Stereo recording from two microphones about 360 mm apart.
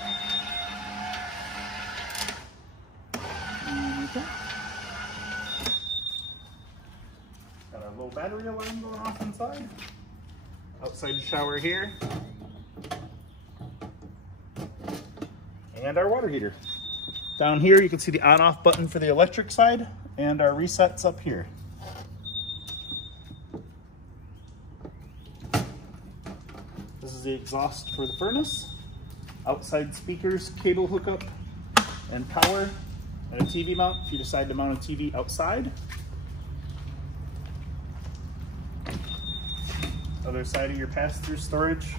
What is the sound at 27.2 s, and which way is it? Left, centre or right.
Speech, centre.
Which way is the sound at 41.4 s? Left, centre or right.
Centre.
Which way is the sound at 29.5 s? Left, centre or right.
Centre.